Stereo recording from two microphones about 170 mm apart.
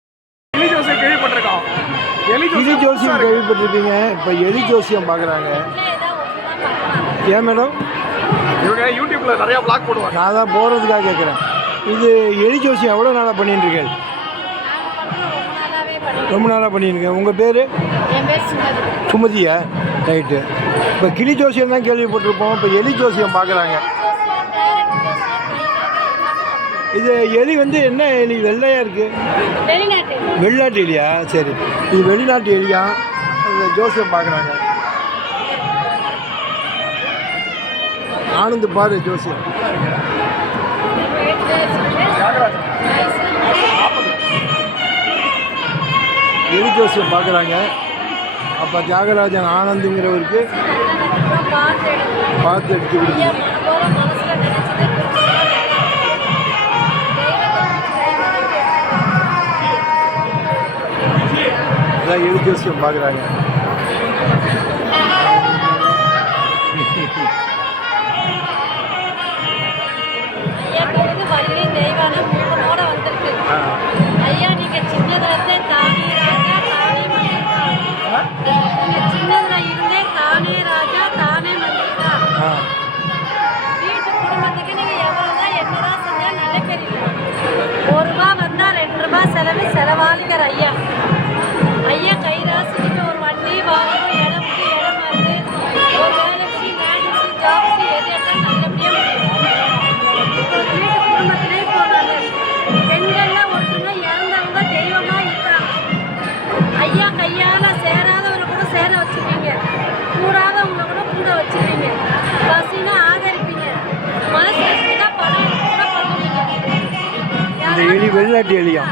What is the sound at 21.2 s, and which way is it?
Speech, 45° right (ahead or behind).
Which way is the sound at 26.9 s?
40° right (ahead or behind).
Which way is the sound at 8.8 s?
Centre (ahead or behind).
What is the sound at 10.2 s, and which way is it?
Speech, 30° right (ahead or behind).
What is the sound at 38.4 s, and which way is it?
Speech, 25° right (ahead or behind).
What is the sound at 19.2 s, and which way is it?
Speech, 30° right (ahead or behind).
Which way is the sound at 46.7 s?
35° right (ahead or behind).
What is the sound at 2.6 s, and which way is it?
Speech, 40° right (ahead or behind).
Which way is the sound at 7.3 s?
40° right (ahead or behind).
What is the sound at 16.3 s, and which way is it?
Speech, 40° right (ahead or behind).